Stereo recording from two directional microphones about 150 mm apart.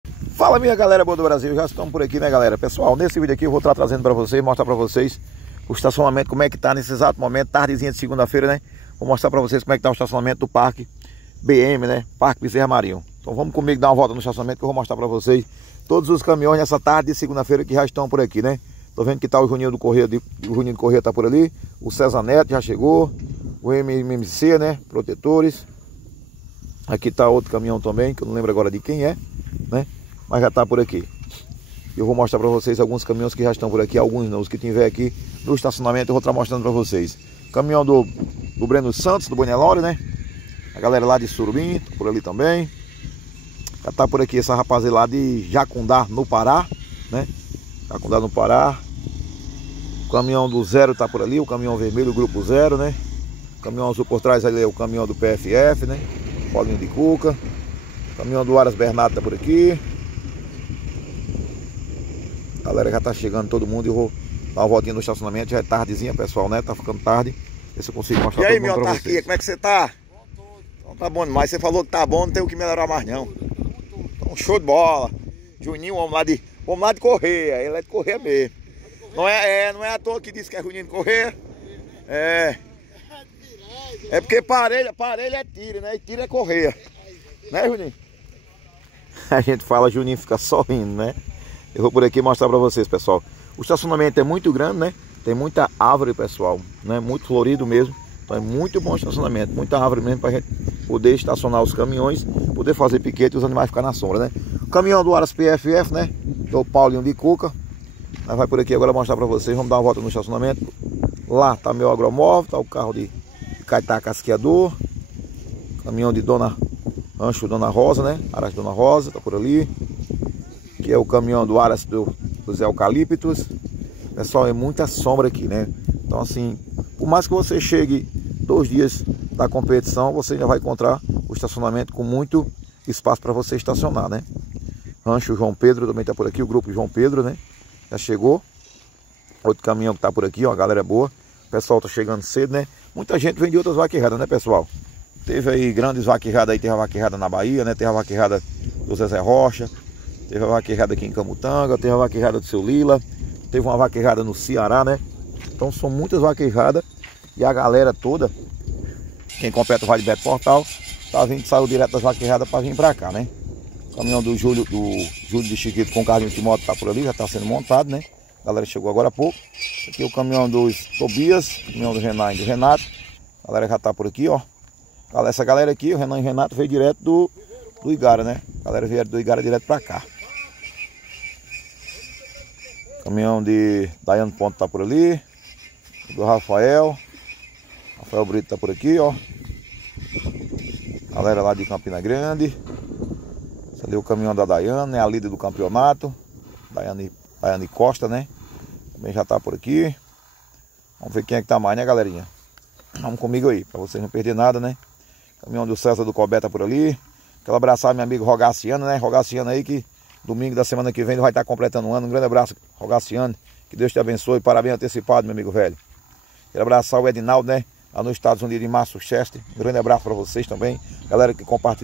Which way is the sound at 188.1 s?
15° left (ahead or behind).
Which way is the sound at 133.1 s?
5° right (ahead or behind).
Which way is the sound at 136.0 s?
15° left (ahead or behind).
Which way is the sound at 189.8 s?
30° right (ahead or behind).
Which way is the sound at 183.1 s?
Centre (ahead or behind).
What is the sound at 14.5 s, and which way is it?
Speech, 15° right (ahead or behind).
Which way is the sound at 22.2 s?
10° right (ahead or behind).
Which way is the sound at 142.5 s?
5° right (ahead or behind).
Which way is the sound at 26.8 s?
15° right (ahead or behind).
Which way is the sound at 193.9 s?
Centre (ahead or behind).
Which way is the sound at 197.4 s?
5° right (ahead or behind).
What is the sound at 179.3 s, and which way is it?
Speech, 20° left (ahead or behind).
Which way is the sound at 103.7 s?
15° right (ahead or behind).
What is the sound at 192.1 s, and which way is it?
Speech, 5° right (ahead or behind).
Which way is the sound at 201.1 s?
5° right (ahead or behind).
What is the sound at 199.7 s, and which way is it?
Speech, 5° right (ahead or behind).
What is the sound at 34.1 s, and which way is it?
Speech, 5° right (ahead or behind).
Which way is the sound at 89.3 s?
15° right (ahead or behind).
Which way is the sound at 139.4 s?
5° right (ahead or behind).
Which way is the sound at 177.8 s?
Centre (ahead or behind).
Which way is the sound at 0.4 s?
30° right (ahead or behind).